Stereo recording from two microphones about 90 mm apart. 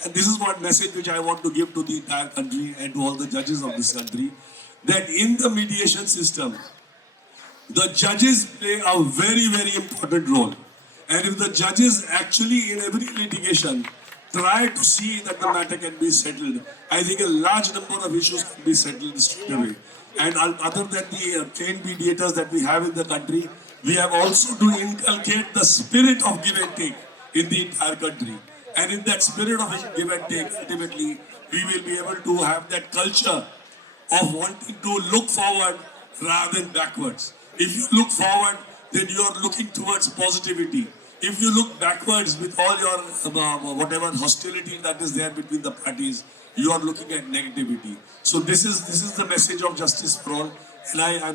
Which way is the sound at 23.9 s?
25° left (ahead or behind).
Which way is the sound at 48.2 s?
30° left (ahead or behind).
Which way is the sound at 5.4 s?
25° left (ahead or behind).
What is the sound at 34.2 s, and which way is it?
A man's voice, 30° left (ahead or behind).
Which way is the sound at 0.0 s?
25° left (ahead or behind).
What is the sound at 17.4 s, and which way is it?
A man's voice, 25° left (ahead or behind).